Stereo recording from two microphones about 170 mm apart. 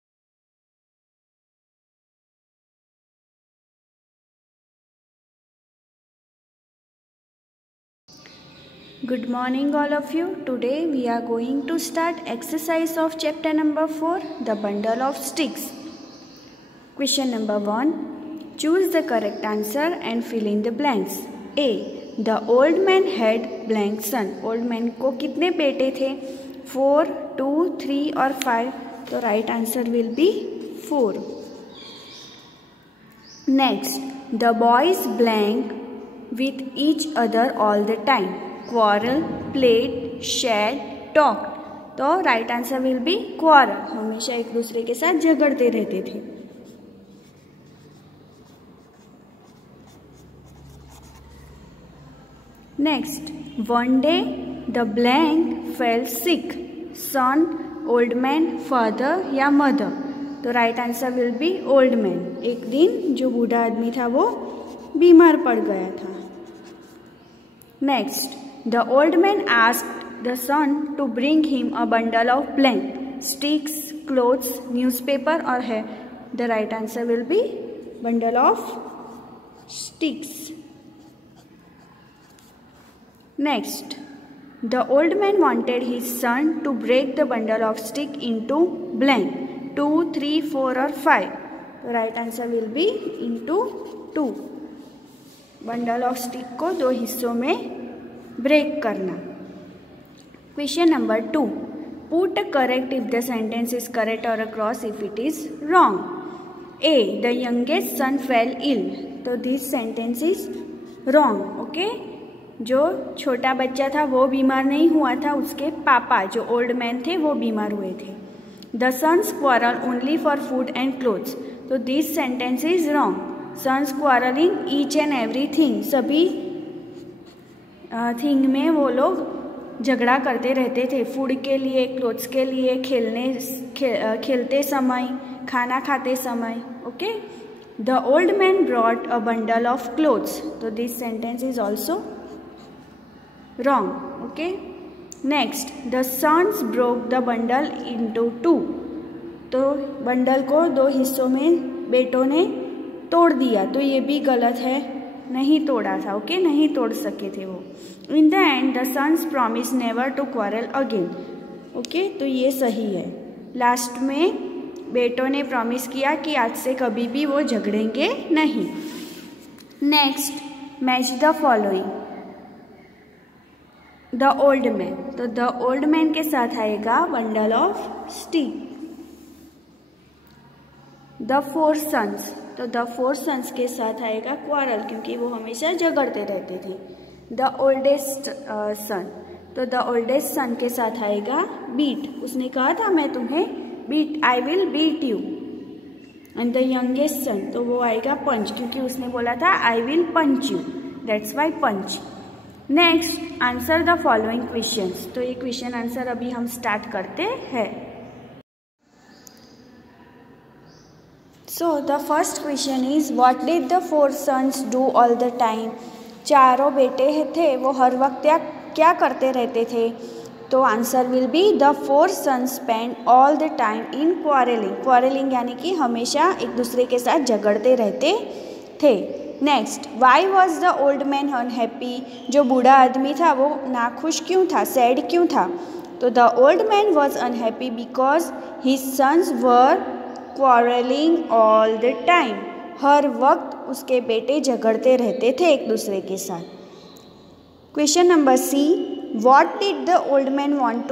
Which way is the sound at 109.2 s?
15° left (ahead or behind).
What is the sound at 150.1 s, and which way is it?
A woman's voice, 20° left (ahead or behind).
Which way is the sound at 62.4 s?
30° left (ahead or behind).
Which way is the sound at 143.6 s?
Centre (ahead or behind).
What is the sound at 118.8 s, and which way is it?
A woman's voice, 10° left (ahead or behind).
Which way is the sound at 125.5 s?
20° left (ahead or behind).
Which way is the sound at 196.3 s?
25° left (ahead or behind).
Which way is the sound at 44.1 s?
25° left (ahead or behind).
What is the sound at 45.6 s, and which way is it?
A woman's voice, 35° left (ahead or behind).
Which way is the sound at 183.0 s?
30° left (ahead or behind).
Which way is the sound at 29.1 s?
30° left (ahead or behind).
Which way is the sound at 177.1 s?
35° left (ahead or behind).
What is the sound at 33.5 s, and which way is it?
A woman's voice, 15° left (ahead or behind).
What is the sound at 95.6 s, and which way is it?
A woman's voice, 5° left (ahead or behind).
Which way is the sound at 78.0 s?
35° left (ahead or behind).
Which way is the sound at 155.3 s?
10° left (ahead or behind).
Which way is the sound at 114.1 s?
5° left (ahead or behind).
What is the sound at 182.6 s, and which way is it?
A woman's voice, 10° left (ahead or behind).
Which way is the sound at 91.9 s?
20° left (ahead or behind).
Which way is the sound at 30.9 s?
50° left (ahead or behind).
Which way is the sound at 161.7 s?
35° left (ahead or behind).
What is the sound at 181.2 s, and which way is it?
A man's voice, 15° left (ahead or behind).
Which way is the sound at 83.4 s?
5° left (ahead or behind).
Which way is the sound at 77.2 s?
20° left (ahead or behind).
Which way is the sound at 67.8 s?
10° left (ahead or behind).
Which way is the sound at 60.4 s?
15° left (ahead or behind).